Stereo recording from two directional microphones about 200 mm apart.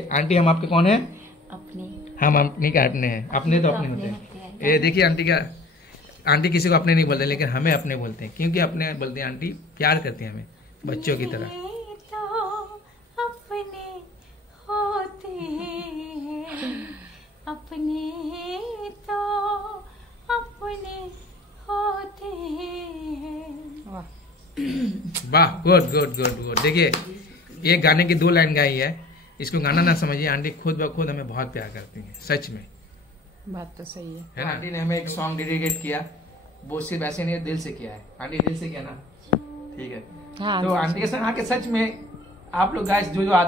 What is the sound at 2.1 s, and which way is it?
Speech, 45° left (ahead or behind).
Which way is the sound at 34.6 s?
15° left (ahead or behind).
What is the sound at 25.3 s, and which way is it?
A man's voice, 50° left (ahead or behind).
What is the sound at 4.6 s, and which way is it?
Speech, 50° left (ahead or behind).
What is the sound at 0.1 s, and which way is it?
Speech, 35° left (ahead or behind).